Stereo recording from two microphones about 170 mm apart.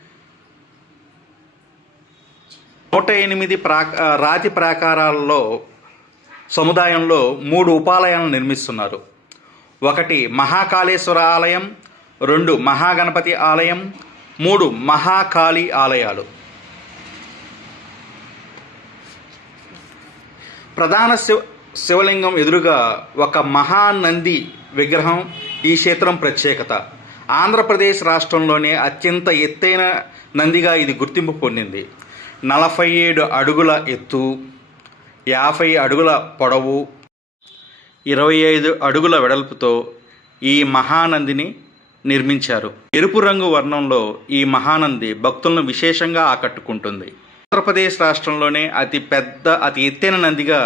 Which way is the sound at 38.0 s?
10° left (ahead or behind).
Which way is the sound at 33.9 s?
15° left (ahead or behind).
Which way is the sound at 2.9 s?
10° left (ahead or behind).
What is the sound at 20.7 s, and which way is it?
A man's voice, 20° left (ahead or behind).